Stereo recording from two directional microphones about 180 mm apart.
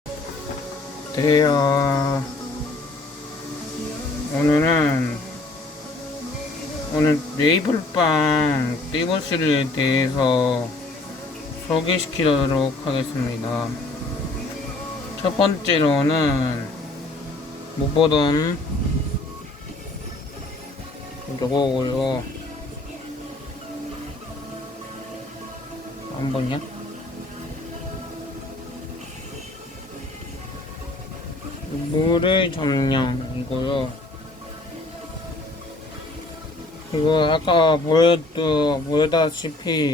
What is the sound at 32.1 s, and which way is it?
Speech, 30° left (ahead or behind).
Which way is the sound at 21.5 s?
25° left (ahead or behind).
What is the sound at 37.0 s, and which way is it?
Speech, 25° left (ahead or behind).